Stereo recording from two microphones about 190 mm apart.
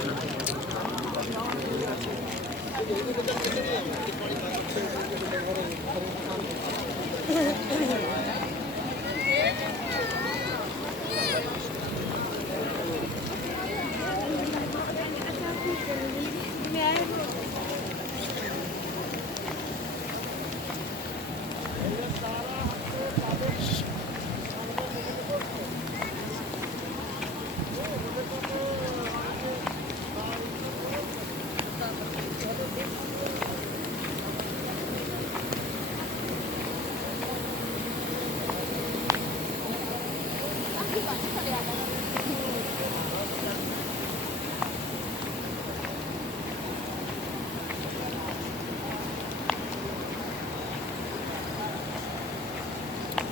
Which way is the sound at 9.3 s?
65° right (ahead or behind).